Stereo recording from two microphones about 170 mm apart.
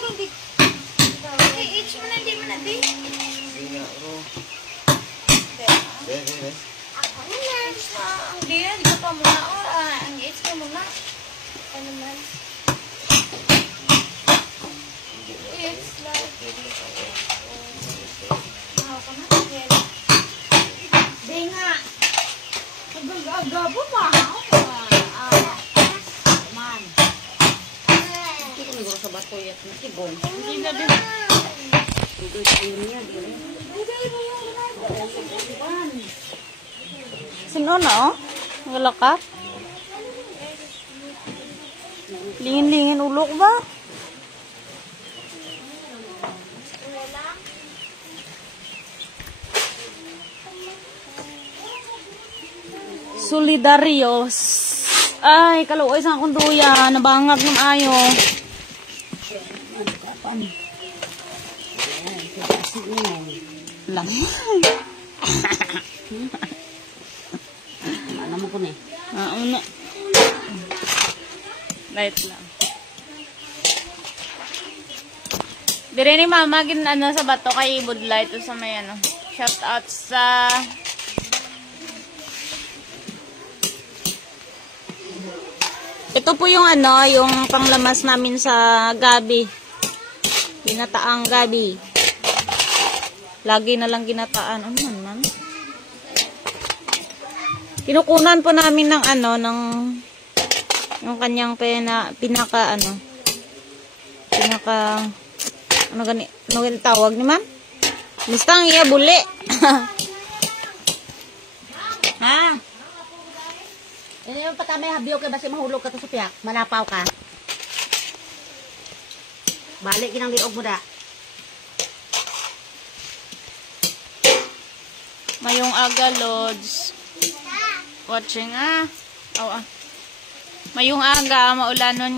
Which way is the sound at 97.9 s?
15° right (ahead or behind).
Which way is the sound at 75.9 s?
10° right (ahead or behind).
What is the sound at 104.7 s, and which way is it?
Speech, centre (ahead or behind).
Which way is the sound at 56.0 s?
25° left (ahead or behind).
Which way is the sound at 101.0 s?
Centre (ahead or behind).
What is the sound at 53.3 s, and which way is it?
A woman's voice, 15° right (ahead or behind).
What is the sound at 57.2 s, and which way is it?
Speech, 10° left (ahead or behind).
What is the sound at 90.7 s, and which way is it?
Speech, 15° left (ahead or behind).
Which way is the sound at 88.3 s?
10° right (ahead or behind).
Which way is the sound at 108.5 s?
Centre (ahead or behind).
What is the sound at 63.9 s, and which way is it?
Speech, 15° left (ahead or behind).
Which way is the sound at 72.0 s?
5° right (ahead or behind).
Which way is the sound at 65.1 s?
25° left (ahead or behind).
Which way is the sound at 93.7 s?
5° left (ahead or behind).